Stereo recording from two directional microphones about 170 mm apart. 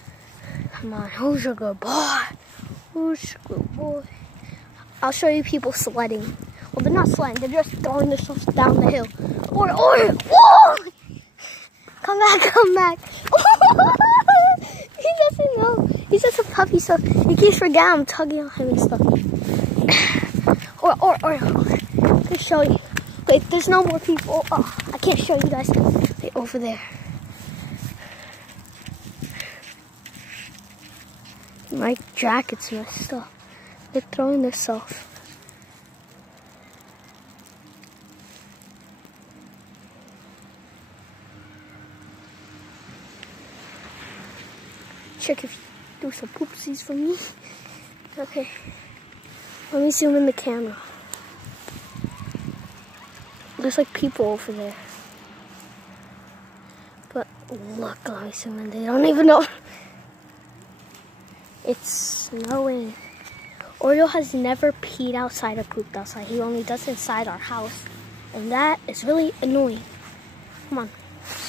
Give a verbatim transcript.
Come on, who's a good boy? Who's a good boy? I'll show you people sledding. Well, they're not sledding, they're just throwing themselves down the hill. Or, or, whoa! Come back, come back. He doesn't know. He's just a puppy, so he keeps forgetting I'm tugging on him and stuff. or, or, or, or. I can show you. Wait, there's no more people. Oh, I can't show you guys. Wait, over there. My jacket's messed up. They're throwing themselves. Check if you do some poopsies for me. Okay. Let me zoom in the camera. There's like people over there. But look, let me zoom in. They don't even know. It's snowing. Oreo has never peed outside or pooped outside. He only does inside our house. And that is really annoying. Come on.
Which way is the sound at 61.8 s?
20° left (ahead or behind).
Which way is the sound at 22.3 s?
35° right (ahead or behind).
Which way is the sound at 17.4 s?
15° left (ahead or behind).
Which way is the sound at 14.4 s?
35° left (ahead or behind).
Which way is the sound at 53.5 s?
5° right (ahead or behind).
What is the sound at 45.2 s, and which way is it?
Speech, 5° left (ahead or behind).